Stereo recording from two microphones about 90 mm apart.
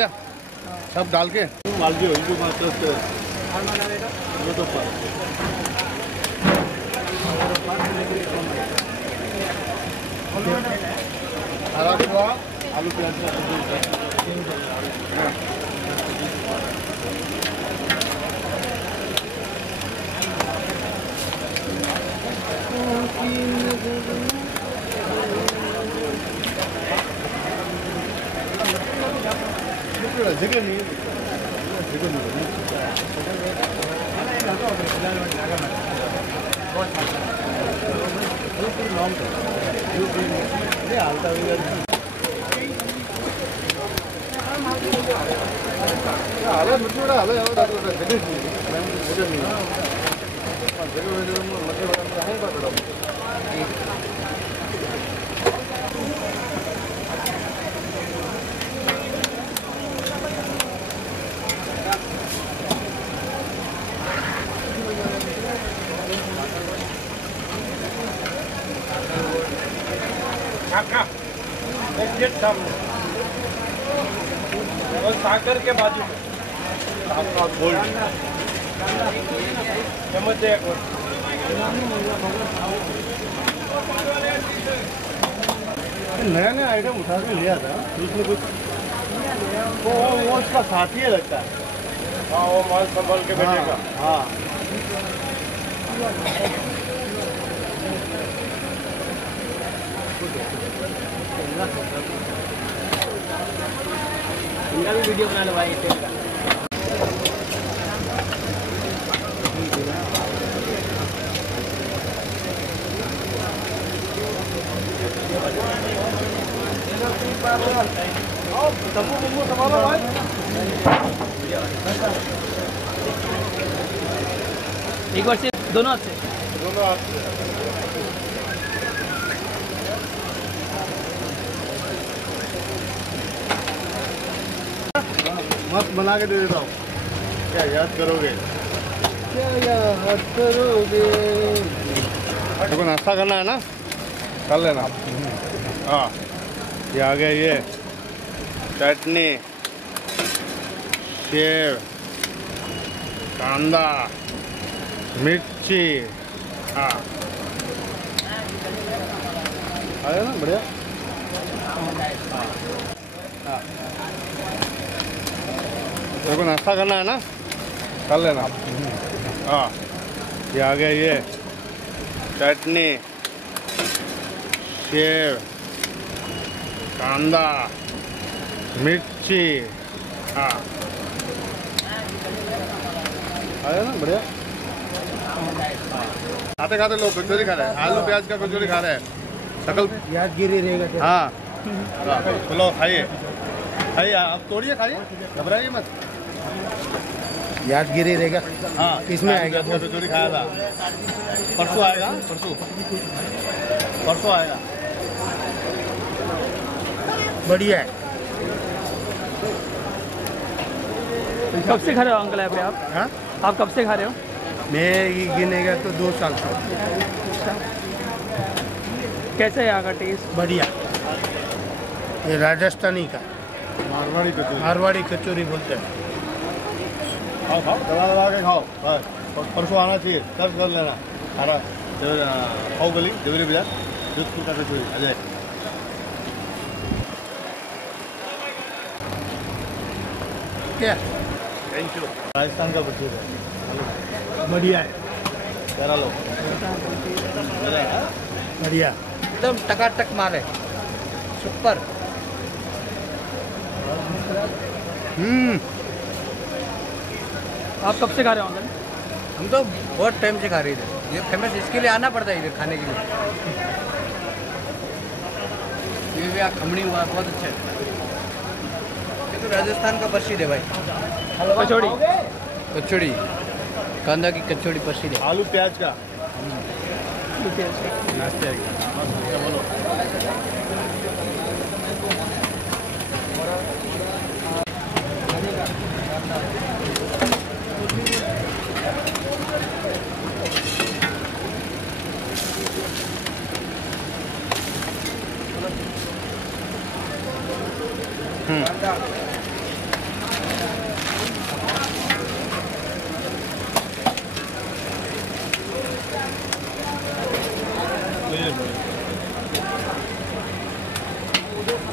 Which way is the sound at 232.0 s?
30° left (ahead or behind).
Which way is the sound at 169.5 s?
20° right (ahead or behind).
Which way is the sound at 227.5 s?
30° left (ahead or behind).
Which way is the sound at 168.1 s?
20° right (ahead or behind).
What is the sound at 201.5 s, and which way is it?
Speech, 20° left (ahead or behind).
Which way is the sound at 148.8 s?
25° right (ahead or behind).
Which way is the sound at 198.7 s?
30° left (ahead or behind).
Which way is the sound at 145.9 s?
20° right (ahead or behind).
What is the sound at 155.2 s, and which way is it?
Speech, 25° right (ahead or behind).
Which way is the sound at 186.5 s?
15° right (ahead or behind).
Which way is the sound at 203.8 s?
25° left (ahead or behind).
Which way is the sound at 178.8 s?
25° right (ahead or behind).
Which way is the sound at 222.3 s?
10° right (ahead or behind).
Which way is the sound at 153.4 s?
25° right (ahead or behind).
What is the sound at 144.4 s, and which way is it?
Speech, 20° right (ahead or behind).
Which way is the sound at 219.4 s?
15° left (ahead or behind).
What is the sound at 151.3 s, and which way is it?
Speech, 25° right (ahead or behind).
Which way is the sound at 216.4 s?
20° left (ahead or behind).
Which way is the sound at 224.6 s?
5° right (ahead or behind).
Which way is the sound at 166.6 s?
20° right (ahead or behind).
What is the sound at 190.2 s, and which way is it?
Speech, 30° right (ahead or behind).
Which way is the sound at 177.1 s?
25° right (ahead or behind).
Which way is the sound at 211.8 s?
15° right (ahead or behind).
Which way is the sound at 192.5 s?
15° left (ahead or behind).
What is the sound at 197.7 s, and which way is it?
Speech, 15° right (ahead or behind).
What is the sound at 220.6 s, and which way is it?
Vehicle, 15° left (ahead or behind).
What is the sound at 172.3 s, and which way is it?
Speech, 25° right (ahead or behind).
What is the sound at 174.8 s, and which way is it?
Speech, 25° right (ahead or behind).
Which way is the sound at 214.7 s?
10° right (ahead or behind).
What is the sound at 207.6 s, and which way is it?
Speech, 10° right (ahead or behind).